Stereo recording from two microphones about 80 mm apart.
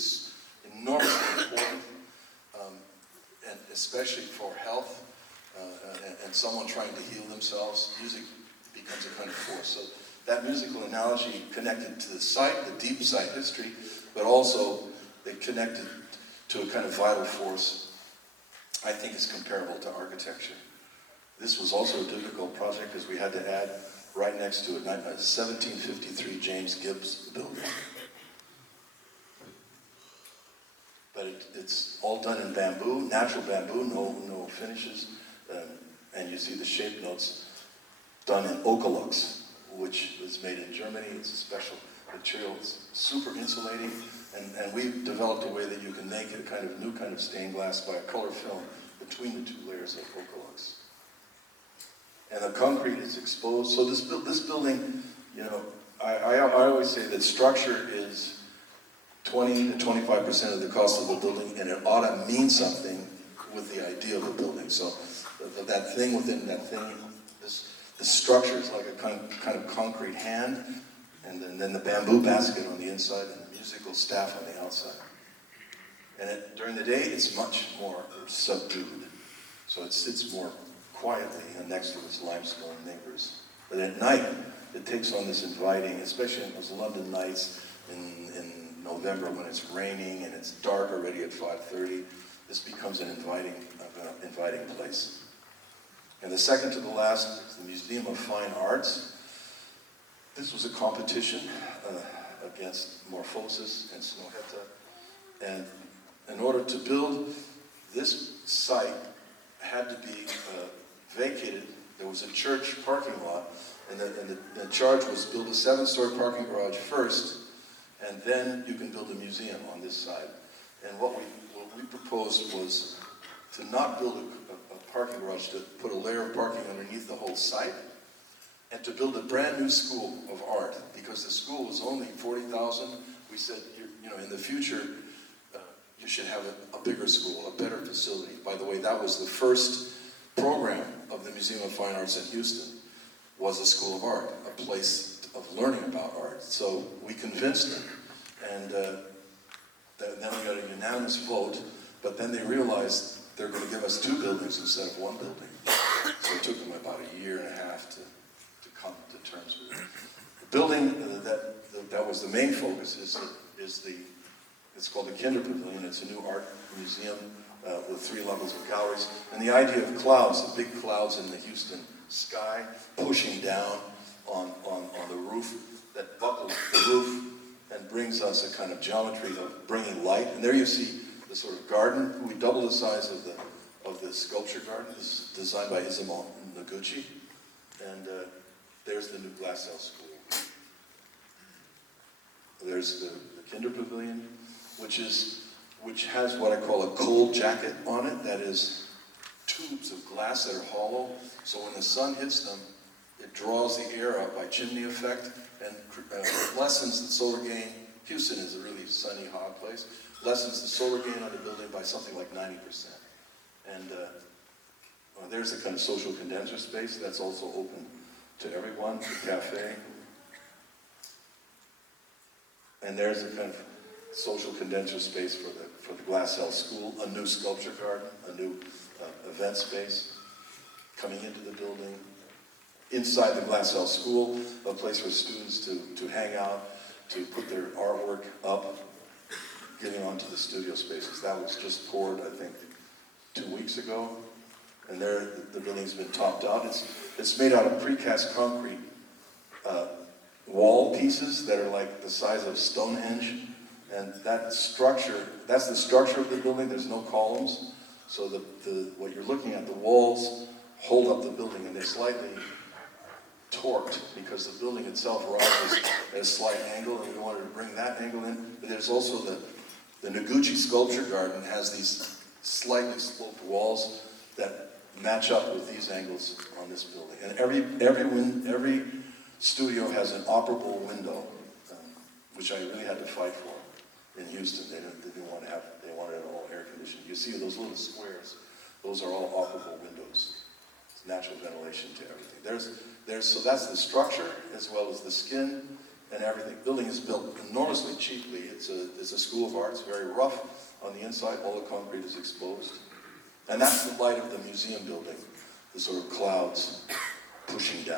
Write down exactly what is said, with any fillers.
is enormously important, um, and especially for health uh, and, and someone trying to heal themselves. Music becomes a kind of force. So that musical analogy connected to the site, the deep site history, but also it connected to a kind of vital force, I think is comparable to architecture. This was also a difficult project because we had to add right next to it a seventeen fifty-three James Gibbs building. But it, it's all done in bamboo, natural bamboo, no, no finishes, um, and you see the shape notes done in Okalux, which is made in Germany. It's a special material, it's super insulating, and, and we've developed a way that you can make a kind of new kind of stained glass by a color film between the two layers of Okalux. And the concrete is exposed. So this, this building, you know, I, I, I always say that structure is twenty to twenty-five percent of the cost of the building, and it ought to mean something with the idea of the building. So the, that thing within that thing, this, the structure is like a kind of, kind of concrete hand, and then, then the bamboo basket on the inside and the musical staff on the outside. And it, during the day, it's much more subdued. So it sits more quietly next to its limestone neighbors. But at night, it takes on this inviting, especially in those London nights in, in November when it's raining and it's dark already at five thirty. This becomes an inviting, uh, inviting place. And the second to the last is the Museum of Fine Arts. This was a competition uh, against Morphosis and Snohetta. And in order to build this site, had to be uh, vacated. There was a church parking lot, and, the, and the, the charge was build a seven-story parking garage first, and then you can build a museum on this side. And what we, what we proposed was to not build a, a, a parking garage, to put a layer of parking underneath the whole site, and to build a brand new school of art, because the school was only forty thousand. We said, you, you know, in the future, uh, you should have a, a bigger school, a better facility. By the way, that was the first program of the Museum of Fine Arts in Houston, was a school of art, a place of learning about art. So we convinced them, and uh, then we got a unanimous vote, but then they realized they're going to give us two buildings instead of one building. So it took them about a year and a half to to come to terms with it. The building uh, that, that that was the main focus is the, is the it's called the Kinder Pavilion. It's a new art museum uh, with three levels of galleries. And the idea of clouds, the big clouds in the Houston sky, pushing down on on on the roof that buckles the roof and brings us a kind of geometry of bringing light. And there you see the sort of garden. We double the size of the of the sculpture garden. This is designed by Isamu Noguchi. And uh, there's the new Glassell School. There's the, the Kinder Pavilion, which is which has what I call a cold jacket on it. That is tubes of glass that are hollow. So when the sun hits them, it draws the air out by chimney effect and uh, lessens the solar gain. Houston is a really sunny, hot place. Lessens the solar gain on the building by something like ninety percent. And uh, well, there's the kind of social condenser space that's also open to everyone, the cafe. And there's a kind of social condenser space for the for the Glassell School, a new sculpture garden, a new uh, event space coming into the building. Inside the Glassell School, a place for students to, to hang out, to put their artwork up, getting onto the studio spaces. That was just poured, I think, two weeks ago. And there, the building's been topped out. It's, it's made out of precast concrete uh, wall pieces that are like the size of Stonehenge. And that structure, that's the structure of the building. There's no columns. So the, the what you're looking at, the walls hold up the building, and they're slightly torqued because the building itself rises at a slight angle, and we wanted to bring that angle in. But there's also the, the Noguchi Sculpture Garden has these slightly sloped walls that match up with these angles on this building. And every every win, every studio has an operable window, um, which I really had to fight for in Houston. They didn't, they didn't want to have, they wanted it all air conditioned. You see those little squares, those are all operable windows. It's natural ventilation to everything. There's, there's, so that's the structure as well as the skin and everything. Building is built enormously cheaply. It's a, it's a school of arts, very rough on the inside. All the concrete is exposed. And that's the light of the museum building, the sort of clouds pushing down.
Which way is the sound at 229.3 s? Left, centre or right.
Right.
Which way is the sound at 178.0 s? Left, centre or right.
Right.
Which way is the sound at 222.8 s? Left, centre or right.
Right.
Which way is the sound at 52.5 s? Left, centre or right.
Right.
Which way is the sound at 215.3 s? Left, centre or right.
Right.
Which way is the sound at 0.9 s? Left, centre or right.
Right.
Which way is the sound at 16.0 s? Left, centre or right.
Right.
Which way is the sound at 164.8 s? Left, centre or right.
Right.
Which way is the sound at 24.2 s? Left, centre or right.
Right.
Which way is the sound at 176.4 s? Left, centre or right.
Centre.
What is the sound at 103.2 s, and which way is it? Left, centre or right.
A man's voice, right.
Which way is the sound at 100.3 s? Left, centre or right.
Right.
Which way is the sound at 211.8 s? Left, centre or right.
Right.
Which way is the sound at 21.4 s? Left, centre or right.
Right.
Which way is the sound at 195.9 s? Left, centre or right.
Right.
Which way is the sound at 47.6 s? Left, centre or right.
Right.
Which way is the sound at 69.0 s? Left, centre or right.
Left.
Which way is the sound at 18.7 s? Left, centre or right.
Right.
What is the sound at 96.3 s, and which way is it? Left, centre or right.
A man's voice, right.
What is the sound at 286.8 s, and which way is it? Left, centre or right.
A man's voice, right.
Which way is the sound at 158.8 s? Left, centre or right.
Right.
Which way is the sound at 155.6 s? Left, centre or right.
Right.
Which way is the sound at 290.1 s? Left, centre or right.
Right.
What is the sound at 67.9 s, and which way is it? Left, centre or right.
A man's voice, right.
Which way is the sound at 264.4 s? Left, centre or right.
Right.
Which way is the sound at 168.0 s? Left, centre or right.
Right.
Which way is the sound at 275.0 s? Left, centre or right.
Right.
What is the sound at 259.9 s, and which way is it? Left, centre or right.
A man's voice, right.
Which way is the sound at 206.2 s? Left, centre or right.
Right.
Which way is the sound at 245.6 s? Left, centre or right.
Right.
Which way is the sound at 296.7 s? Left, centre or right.
Right.